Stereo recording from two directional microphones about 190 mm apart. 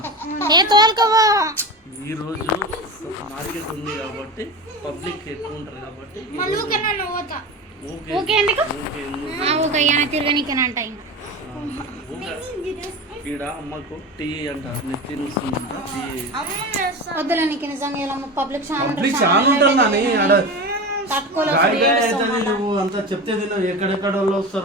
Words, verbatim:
ఈ రోజు మార్కెట్ ఉంది కాబట్టి పబ్లిక్ ఎక్కువ ఉంటారు కాబట్టి ఈడ అమ్మకు టీ అంటారు నెత్తి వస్తుందంట పబ్లిక్ చాలా ఉంటుంది అంతా చెప్తే ఎక్కడెక్కడ వస్తారు.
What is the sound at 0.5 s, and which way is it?
A child's voice, 20° right (ahead or behind).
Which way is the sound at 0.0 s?
15° left (ahead or behind).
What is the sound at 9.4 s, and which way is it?
A woman's voice, 35° right (ahead or behind).